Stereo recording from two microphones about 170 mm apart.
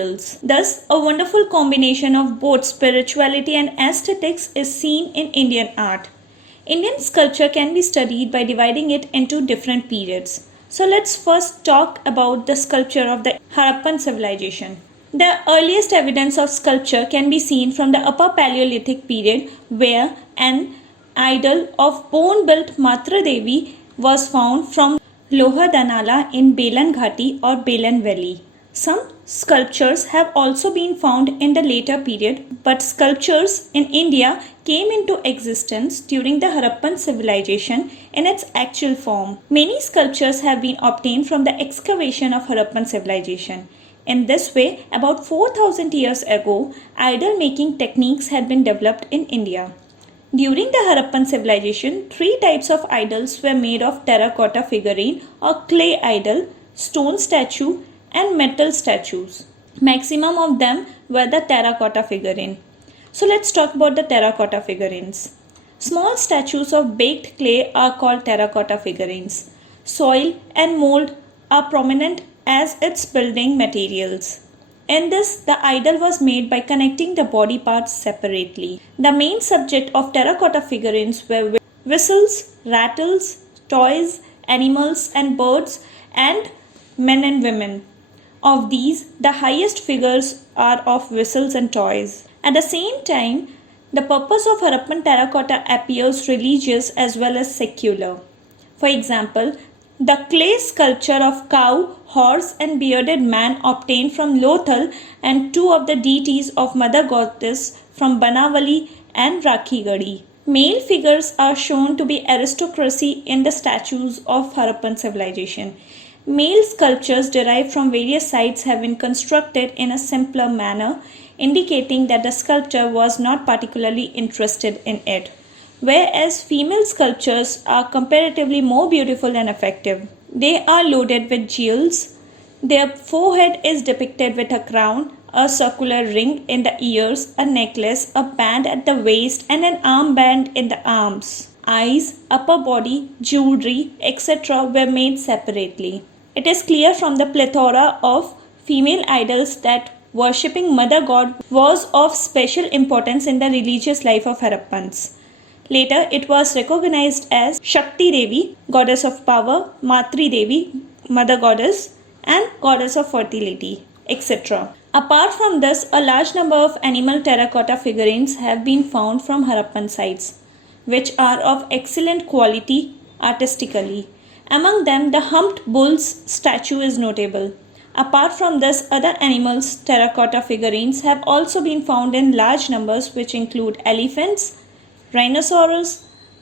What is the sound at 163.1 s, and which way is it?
A woman's voice, 40° right (ahead or behind).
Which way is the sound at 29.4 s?
45° right (ahead or behind).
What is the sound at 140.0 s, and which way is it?
Speech, 35° right (ahead or behind).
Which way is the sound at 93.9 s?
40° right (ahead or behind).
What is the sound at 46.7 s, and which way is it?
A woman's voice, 45° right (ahead or behind).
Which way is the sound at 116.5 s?
40° right (ahead or behind).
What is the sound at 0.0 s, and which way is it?
A woman's voice, 45° right (ahead or behind).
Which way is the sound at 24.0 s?
40° right (ahead or behind).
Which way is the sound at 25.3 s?
45° right (ahead or behind).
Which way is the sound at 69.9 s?
45° right (ahead or behind).